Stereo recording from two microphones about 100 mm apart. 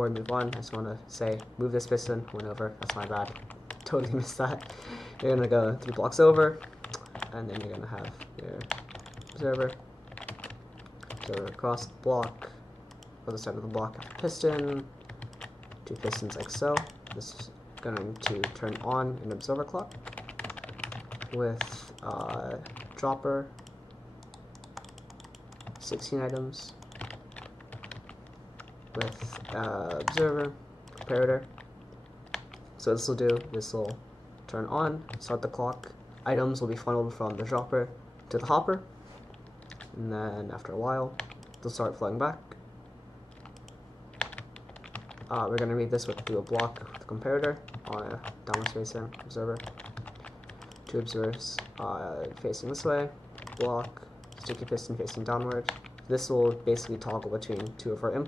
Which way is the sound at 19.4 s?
5° left (ahead or behind).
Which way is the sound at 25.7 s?
5° left (ahead or behind).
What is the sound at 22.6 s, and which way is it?
Speech, 15° left (ahead or behind).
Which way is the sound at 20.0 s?
10° left (ahead or behind).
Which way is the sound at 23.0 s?
5° left (ahead or behind).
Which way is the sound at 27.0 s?
15° left (ahead or behind).